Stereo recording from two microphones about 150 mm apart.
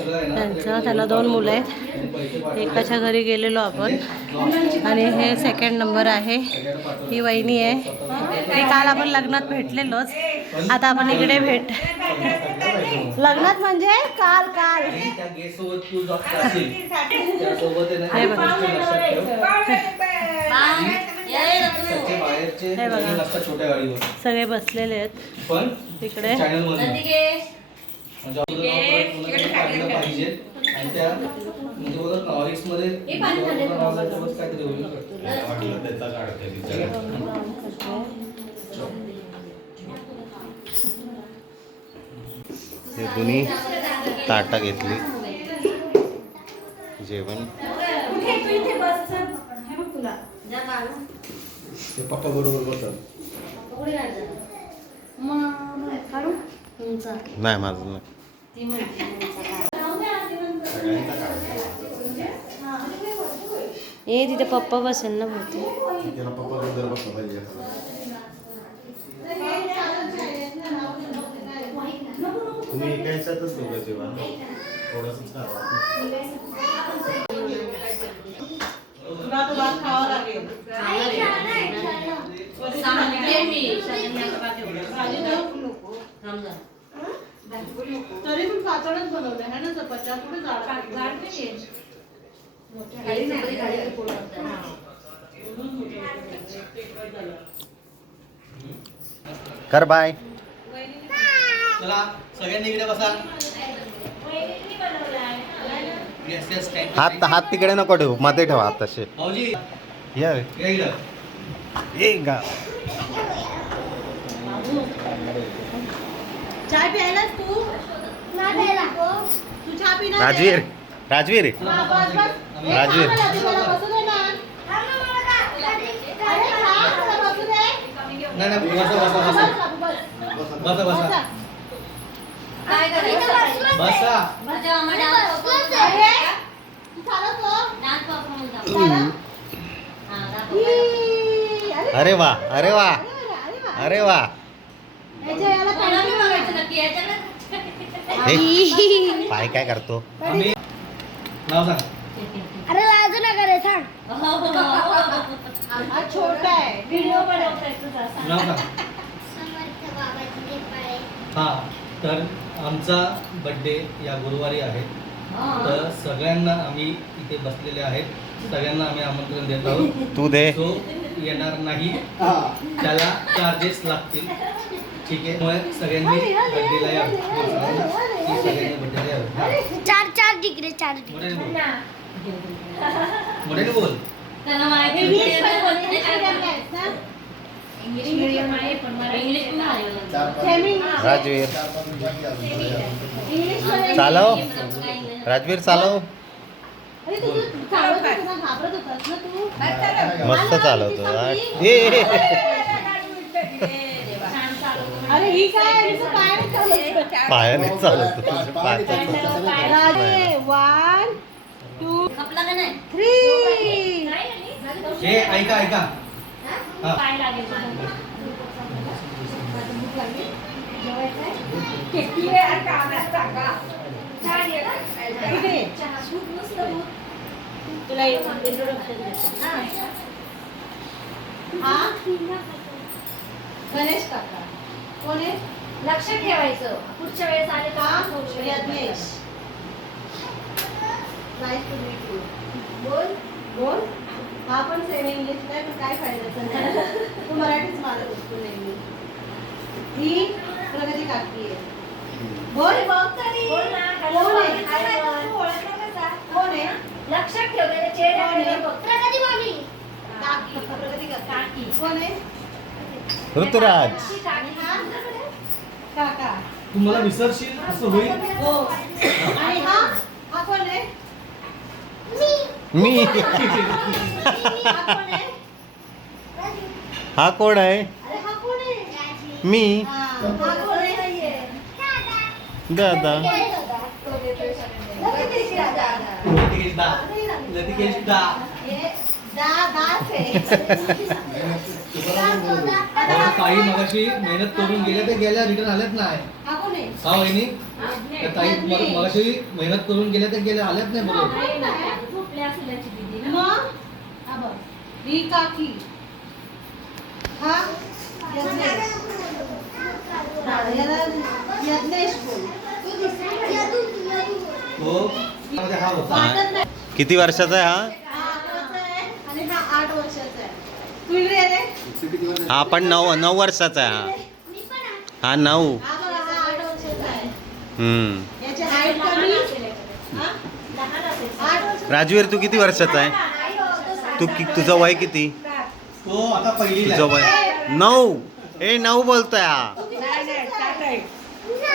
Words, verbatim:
त्यांचं त्यांना दोन मुलं आहेत, एकाच्या घरी गेलेलो आपण आणि हे सेकंड नंबर आहे, ही वहिनी आहे. हे काल आपण लग्नात भेटलेलोच, आता आपण इकडे भेट लग्नात म्हणजे काल काल हे बघा हे बघा सगळे बसलेले आहेत इकडे. हे दोन्ही ताटा घेतली जेवण. पप्पा बरोबर बसतात नाही माझं नाही. ए तिथे पप्पा बसेल ना बोलते. तुम्ही एका ह्याच्यातच बघा जेवण थोडंसंच तरी पण पातळच बनवलं आहे ना चपात्या, पुढे जाड नाही कर. बाय चला सगळ्यांनी इकडे बसा. हात हात तिकडे नको ठेवू, मध्ये ठेवा हात तसे. चाय प्यायलास तू? तू चहा पिणार? राजवीर राजवीर राजवीर अरे वा अरे वा अरे वा. पाय काय करतो? अरे लाजू नका रे, सांग. छोटा आहे व्हिडिओ बनवतोय. हा तर आमचा बर्थडे या गुरुवारी आहे, तर सगळ्यांना आम्ही इथे बसलेले आहेत, सगळ्यांना आम्ही आमंत्रण देत आहोत. तू दे. तो येणार नाही त्याला चार्जेस लागतील, ठीक आहे? मग सगळ्यांनी बर्थडेला यावं, सगळ्यांनी बर्थडेला यावं. चार चार डिग्री चार डिग्री मोठ्याने बोल. इंग्लिश मीडियम आहे पण इंग्लिश नाही राजवीर चालव राजवीर चालव मस्त चालवतो पायाने चालवतो वन टू थ्री ऐका ऐका काय लागेल किती वेळ कामात टाका छान आहे ना इथे चहा खूप मस्त होत तुला इंट्रोडक्शन देते हां हां गणेश काका कोण आहे लक्ष ठेवायचं पुढच्या वेळेस आले का Yagnesh nice to meet you बोल बोल हा पण सेम इंग्लिश नाही पण काय फायद्याचं नाही तू मराठीच मारत असतो नेहमी ही प्रगती काकी आहे बोल बघ तरी बोल ना कोण आहे ओळखलं कसा कोण आहे लक्षात ठेव त्याच्या चेहऱ्याकडे बघ प्रगती मामी काकी प्रगती काकी कोण आहे ऋतुराज काका तू मला विसरशील असं होईल हो आणि हा हा कोण आहे मी हा कोण आहे मी दादा ताई मगाशी मेहनत करून गेल्या ते गेल्या रिटर्न आल्यात नाही हा वहिनी ताई मगाशी मेहनत करून गेल्या ते गेल्या आल्यात नाही बरोबर ही काकी हा यज्ञेश किती वर्षाचा आहे हा आणि हा आठ वर्षाचा आहे तू इकडे रे हा पण नऊ नऊ वर्षाचा आहे हा हा नऊ हा आठ वर्षाचा आहे हम्म याची हाईट कमी राजवीर तू किती वर्षाचा आहे तू तुझं वय किती तो आता पहिलीला तुझं वय नऊ ए नऊ बोलतोय हा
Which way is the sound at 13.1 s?
20° right (ahead or behind).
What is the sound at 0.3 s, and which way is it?
A woman's voice, centre (ahead or behind).